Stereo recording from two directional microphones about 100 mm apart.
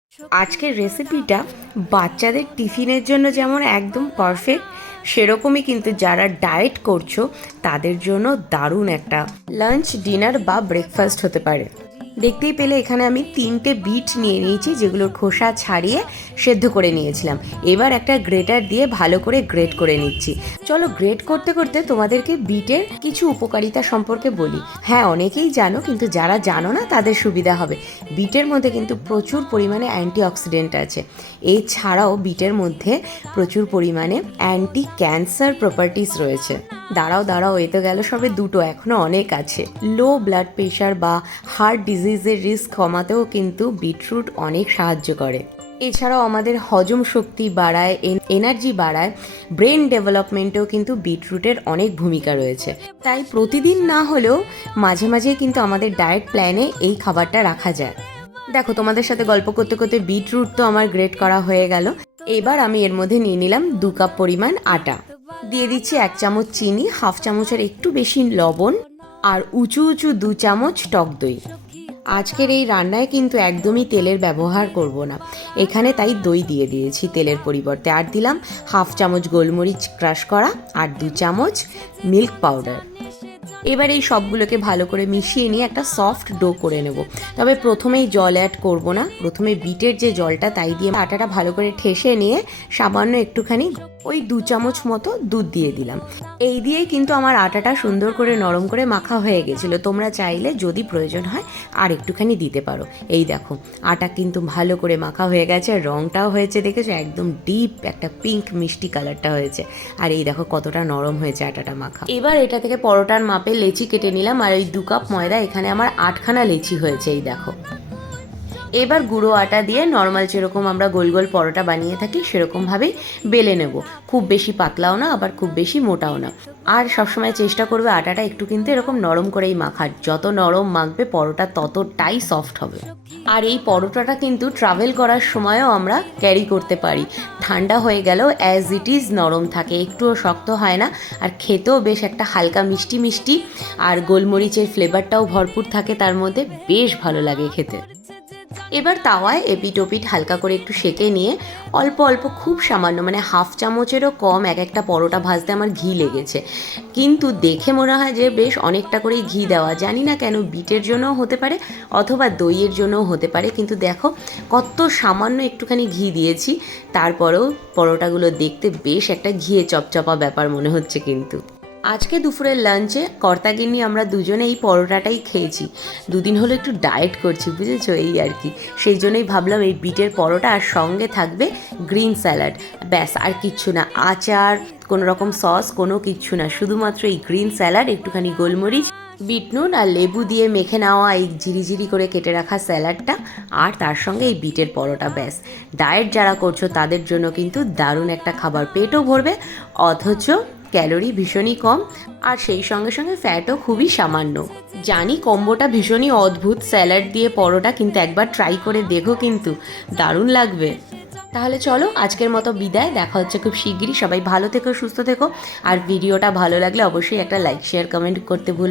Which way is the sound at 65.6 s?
35° left (ahead or behind).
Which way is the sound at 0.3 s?
30° left (ahead or behind).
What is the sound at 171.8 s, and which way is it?
A woman's voice, 55° left (ahead or behind).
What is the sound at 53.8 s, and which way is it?
A woman's voice, 35° left (ahead or behind).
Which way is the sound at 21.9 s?
40° left (ahead or behind).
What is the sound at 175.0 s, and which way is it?
A woman's voice, 35° left (ahead or behind).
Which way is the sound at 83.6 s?
45° left (ahead or behind).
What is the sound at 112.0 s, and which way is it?
A woman's voice, 65° left (ahead or behind).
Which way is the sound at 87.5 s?
45° left (ahead or behind).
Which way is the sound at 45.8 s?
30° left (ahead or behind).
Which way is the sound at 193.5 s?
15° left (ahead or behind).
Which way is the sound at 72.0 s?
55° left (ahead or behind).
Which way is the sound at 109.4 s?
30° left (ahead or behind).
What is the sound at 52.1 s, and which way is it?
Speech, 45° left (ahead or behind).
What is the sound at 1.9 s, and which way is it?
A woman's voice, 35° left (ahead or behind).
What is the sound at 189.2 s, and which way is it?
Speech, 45° left (ahead or behind).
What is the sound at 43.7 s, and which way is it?
A woman's voice, 30° left (ahead or behind).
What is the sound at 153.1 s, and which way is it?
A woman's voice, 35° left (ahead or behind).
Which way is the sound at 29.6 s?
30° left (ahead or behind).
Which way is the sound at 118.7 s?
35° left (ahead or behind).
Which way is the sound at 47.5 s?
30° left (ahead or behind).